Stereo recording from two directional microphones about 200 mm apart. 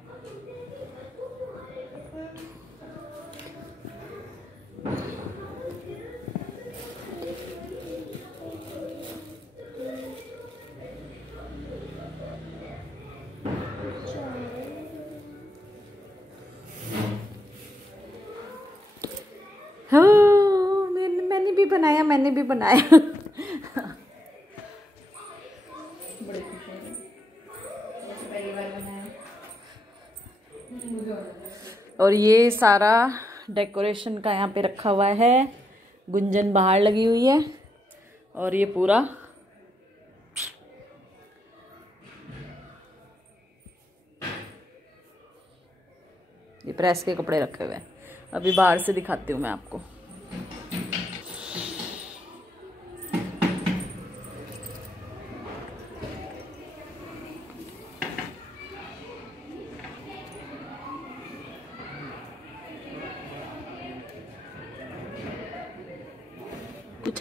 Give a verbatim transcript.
हाँ मैंने मैंने भी बनाया मैंने भी बनाया बड़े खुश हो गए, पहली बार बनाया। और ये सारा डेकोरेशन का यहाँ पे रखा हुआ है, गुंजन बाहर लगी हुई है और ये पूरा ये प्रेस के कपड़े रखे हुए हैं। अभी बाहर से दिखाती हूँ मैं आपको।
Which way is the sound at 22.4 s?
15° right (ahead or behind).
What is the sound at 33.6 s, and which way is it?
A woman's voice, 25° right (ahead or behind).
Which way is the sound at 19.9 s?
15° right (ahead or behind).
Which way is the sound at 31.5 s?
15° right (ahead or behind).